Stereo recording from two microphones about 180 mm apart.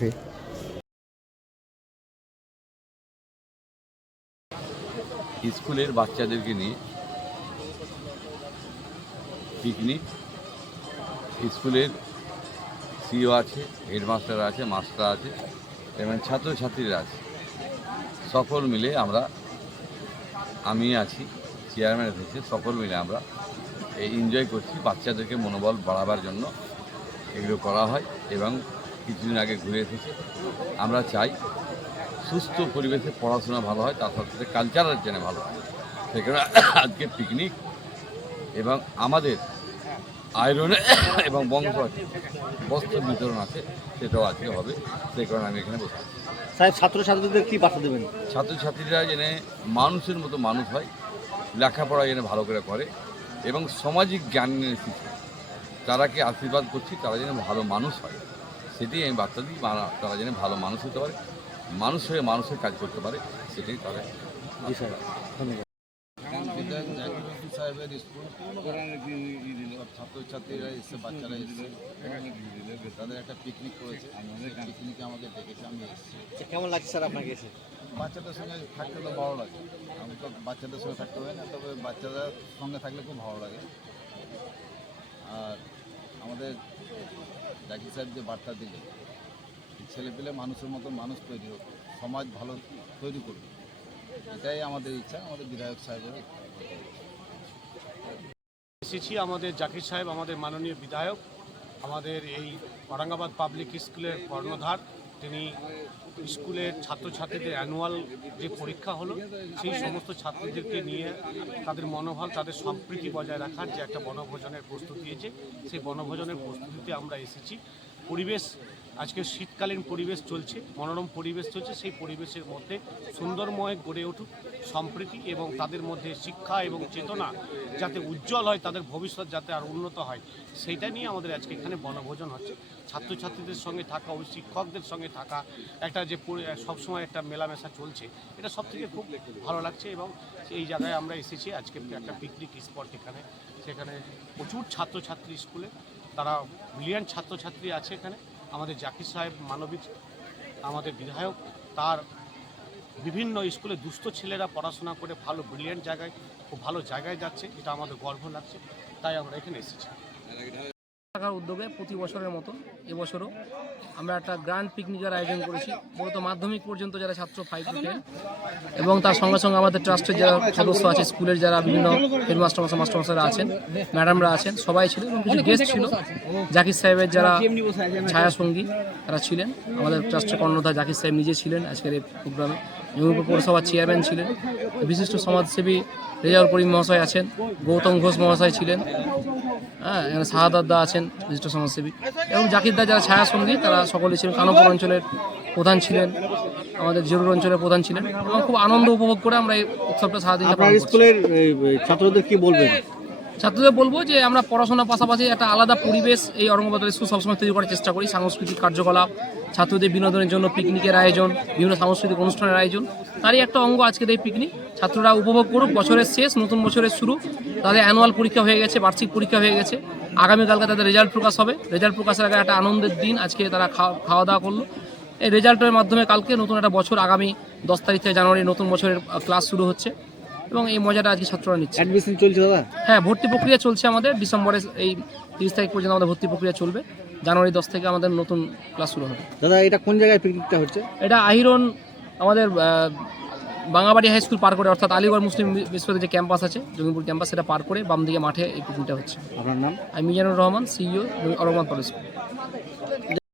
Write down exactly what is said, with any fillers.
স্কুলের বাচ্চাদেরকে নিয়ে পিকনিক, স্কুলের সিও আছে, হেডমাস্টার আছে, মাস্টার আছে এবং ছাত্রছাত্রীরা আছে, সকল মিলে আমরা, আমি আছি, চেয়ারম্যান এসেছে, সকল মিলে আমরা এই এনজয় করছি। বাচ্চাদেরকে মনোবল বাড়াবার জন্য এগুলো করা হয় এবং কিছুদিন আগে ঘুরে এসেছে। আমরা চাই সুস্থ পরিবেশে পড়াশোনা ভালো হয়, তার সাথে সাথে কালচারাল যেন ভালো হয়। সেখানে আজকে পিকনিক এবং আমাদের আয়রন এবং বংশ বস্ত্র বিতরণ আছে, সেটাও আজকে হবে। সেই কারণে আমি এখানে বসে আছি। সাহেব, ছাত্রছাত্রীদের কী বার্তা দেবেন? ছাত্রছাত্রীরা যেন মানুষের মতো মানুষ হয়, লেখাপড়া যেন ভালো করে করে এবং সামাজিক জ্ঞান নিয়ে শিখে। তারাকে আশীর্বাদ করছি তারা যেন ভালো মানুষ হয়, সেটাই আমি বার্তা দিই। তারা যেন ভালো মানুষ হতে পারে, মানুষ হয়ে মানুষের কাজ করতে পারে, সেটাই তারা। জি স্যার, ধন্যবাদ। সাহেবের স্কুল ছাত্রছাত্রীরা এসে, বাচ্চারা এসে তাদের একটা পিকনিক করেছে, পিকনিকে আমাকে ডেকেছে, আমি এসেছি। কেমন লাগছে স্যার আপনাকে এসে? বাচ্চাদের সঙ্গে থাকতে তো ভালো লাগে, আমি তো বাচ্চাদের সঙ্গে থাকতে হয় না, তবে বাচ্চাদের সঙ্গে থাকলে খুব ভালো লাগে। আর আমাদের জাকির সাহেব যে বার্তা দিলে, ছেলেপেলে মানুষের মতো মানুষ তৈরি হোক, সমাজ ভালো তৈরি করবে, এটাই আমাদের ইচ্ছা, আমাদের বিধায়ক সাহেবের। এসেছি আমাদের জাকির সাহেব, আমাদের মাননীয় বিধায়ক, আমাদের এই ঔরঙ্গাবাদ পাবলিক স্কুলের কর্ণধার, তিনি স্কুলের ছাত্রছাত্রীদের অ্যানুয়াল যে পরীক্ষা হলো, সেই সমস্ত ছাত্রীদেরকে নিয়ে তাদের মনোবল, তাদের সম্প্রীতি বজায় রাখার যে একটা বনভোজনের প্রস্তুতি দিয়েছে, সেই বনভোজনের প্রস্তুতিতে আমরা এসেছি। পরিবেশ আজকে শীতকালীন পরিবেশ চলছে, মনোরম পরিবেশ চলছে, সেই পরিবেশের মধ্যে সুন্দরময় গড়ে উঠুক সম্প্রীতি এবং তাদের মধ্যে শিক্ষা এবং চেতনা যাতে উজ্জ্বল হয়, তাদের ভবিষ্যৎ যাতে আর উন্নত হয়, সেইটা নিয়ে আমাদের আজকে এখানে বনভোজন হচ্ছে। ছাত্রছাত্রীদের সঙ্গে থাকা, ওই শিক্ষকদের সঙ্গে থাকা, একটা যে সবসময় একটা মেলামেশা চলছে, এটা সব থেকে খুব ভালো লাগছে। এবং এই জায়গায় আমরা এসেছি আজকে একটা পিকনিক স্পট, এখানে সেখানে প্রচুর ছাত্রছাত্রী স্কুলে, তারা ব্রিলিয়ান্ট ছাত্রছাত্রী আছে এখানে। আমাদের জাকির সাহেব মানবিক, আমাদের বিধায়ক, তার বিভিন্ন স্কুলে দুস্থ ছেলেরা পড়াশোনা করে ভালো ব্রিলিয়ান্ট জায়গায়, খুব ভালো জায়গায় যাচ্ছে, এটা আমাদের গর্ব লাগছে, তাই আমরা এখানে এসেছি। টাকার উদ্যোগে প্রতি বছরের মতো এবছরও আমরা একটা গ্র্যান্ড পিকনিকের আয়োজন করেছি, মূলত মাধ্যমিক পর্যন্ত যারা ছাত্র ফাইভ টু টেন এবং তার সঙ্গে সঙ্গে আমাদের ট্রাস্টের যারা সদস্য আছে, স্কুলের যারা বিভিন্ন হেডমাস্টার মাস্টার মাস্টারমশাইরা আছেন, ম্যাডামরা আছেন, সবাই ছিলেন এবং কিছু গেস্ট ছিল। জাকির সাহেবের যারা ছায়াসঙ্গী তারা ছিলেন, আমাদের ট্রাস্টের কর্ণধার জাকির সাহেব নিজে ছিলেন আজকের এই প্রোগ্রামে, জঙ্গিপুর পৌরসভার চেয়ারম্যান ছিলেন, বিশিষ্ট সমাজসেবী রেজাউল করিম মহাশয় আছেন, গৌতম ঘোষ মহাশয় ছিলেন, হ্যাঁ, এখানে শাহাদাত দা আছেন বিশিষ্ট সমাজসেবী, এবং জাকির দা যারা ছায়া সঙ্গী তারা সকলে ছিলেন। কানপুর অঞ্চলের প্রধান ছিলেন, আমাদের জরুর অঞ্চলের প্রধান ছিলেন, এবং খুব আনন্দ উপভোগ করে আমরা এই উৎসবটা সারাদিন। স্কুলের ছাত্রদের কি বলবেন? ছাত্রদের বলবো যে আমরা পড়াশোনার পাশাপাশি একটা আলাদা পরিবেশ এই ঔরঙ্গাবাদ স্কুল সবসময় তৈরি করার চেষ্টা করি। সাংস্কৃতিক কার্যকলাপ, ছাত্রদের বিনোদনের জন্য পিকনিকের আয়োজন, বিভিন্ন সাংস্কৃতিক অনুষ্ঠানের আয়োজন, তারই একটা অঙ্গ আজকের এই পিকনিক। ছাত্ররা উপভোগ করুক, বছরের শেষ, নতুন বছরের শুরু, তাদের অ্যানুয়াল পরীক্ষা হয়ে গেছে, বার্ষিক পরীক্ষা হয়ে গেছে, আগামীকালকে তাদের রেজাল্ট প্রকাশ হবে। রেজাল্ট প্রকাশের আগে একটা আনন্দের দিন, আজকে তারা খাওয়া দাওয়া করলো। এই রেজাল্টের মাধ্যমে কালকে নতুন একটা বছর, আগামী দশ তারিখ থেকে জানুয়ারি নতুন বছরের ক্লাস শুরু হচ্ছে এবং এই মজাটা আজকে ছাত্ররা নিচ্ছে। অ্যাডমিশন চলছে দাদা? হ্যাঁ, ভর্তি প্রক্রিয়া চলছে আমাদের। ডিসেম্বরের এই তিরিশ তারিখ পর্যন্ত আমাদের ভর্তি প্রক্রিয়া চলবে, জানুয়ারি দশ থেকে আমাদের নতুন ক্লাস শুরু হবে। দাদা, এটা কোন জায়গায় পিকনিকটা হচ্ছে? এটা আহিরন, আমাদের বাঙাবাড়ি হাই স্কুল পার করে, অর্থাৎ আলিগড় মুসলিম বিশ্ববিদ্যালয়ের যে ক্যাম্পাস আছে, জঙ্গিপুর ক্যাম্পাস, সেটা পার করে বাম দিকে মাঠে এই পিকনিকটা হচ্ছে। আপনার নাম? আমি Mizanur Rahman, CEO Aurangabad public school.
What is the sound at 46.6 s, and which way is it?
A man's voice, 50° left (ahead or behind).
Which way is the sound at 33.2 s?
Centre (ahead or behind).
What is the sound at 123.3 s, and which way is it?
Speech, centre (ahead or behind).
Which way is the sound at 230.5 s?
5° left (ahead or behind).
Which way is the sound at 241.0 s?
10° left (ahead or behind).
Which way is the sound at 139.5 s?
5° left (ahead or behind).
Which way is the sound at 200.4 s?
45° left (ahead or behind).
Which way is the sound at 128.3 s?
5° left (ahead or behind).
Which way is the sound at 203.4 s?
5° left (ahead or behind).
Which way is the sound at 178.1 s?
5° left (ahead or behind).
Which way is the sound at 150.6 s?
Centre (ahead or behind).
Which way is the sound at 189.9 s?
Centre (ahead or behind).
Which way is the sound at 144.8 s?
5° left (ahead or behind).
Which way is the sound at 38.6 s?
Centre (ahead or behind).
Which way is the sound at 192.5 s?
5° left (ahead or behind).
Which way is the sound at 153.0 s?
Centre (ahead or behind).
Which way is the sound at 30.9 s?
Centre (ahead or behind).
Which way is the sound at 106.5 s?
Centre (ahead or behind).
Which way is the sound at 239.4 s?
60° left (ahead or behind).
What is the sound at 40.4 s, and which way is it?
A man's voice, centre (ahead or behind).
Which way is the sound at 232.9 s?
5° left (ahead or behind).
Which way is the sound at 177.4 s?
55° right (ahead or behind).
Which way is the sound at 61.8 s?
Centre (ahead or behind).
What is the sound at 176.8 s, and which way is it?
A man's voice, 10° left (ahead or behind).